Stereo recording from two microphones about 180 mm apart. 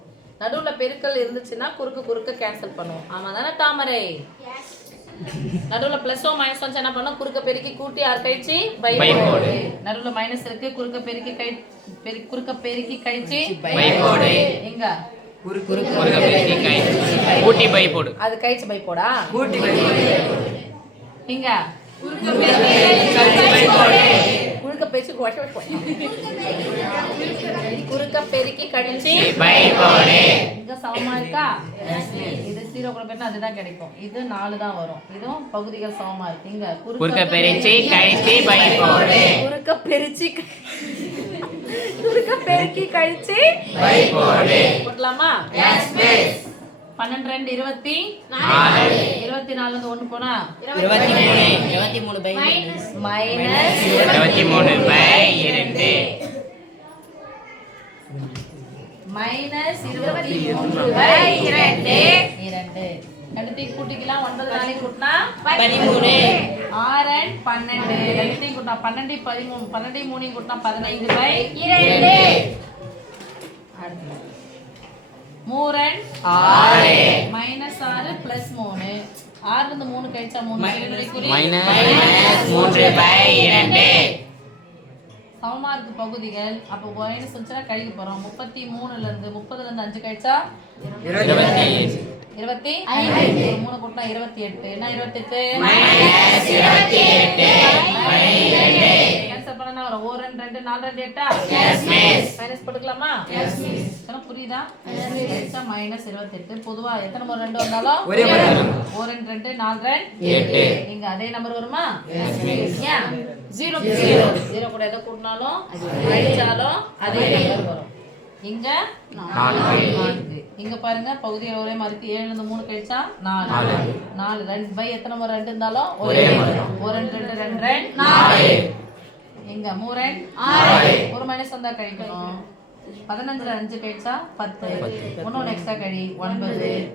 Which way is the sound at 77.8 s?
25° left (ahead or behind).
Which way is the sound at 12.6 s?
5° left (ahead or behind).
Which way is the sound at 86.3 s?
20° left (ahead or behind).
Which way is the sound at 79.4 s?
30° left (ahead or behind).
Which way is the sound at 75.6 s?
25° left (ahead or behind).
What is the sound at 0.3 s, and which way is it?
A woman's voice, 20° left (ahead or behind).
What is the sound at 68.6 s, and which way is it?
A woman's voice, 15° left (ahead or behind).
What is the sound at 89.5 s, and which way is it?
A woman's voice, 25° left (ahead or behind).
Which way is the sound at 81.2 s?
20° left (ahead or behind).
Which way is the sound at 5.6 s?
30° left (ahead or behind).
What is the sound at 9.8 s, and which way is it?
A woman's voice, 5° left (ahead or behind).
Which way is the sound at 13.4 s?
45° left (ahead or behind).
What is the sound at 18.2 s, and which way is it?
A woman's voice, 15° left (ahead or behind).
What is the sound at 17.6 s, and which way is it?
A woman's voice, 5° left (ahead or behind).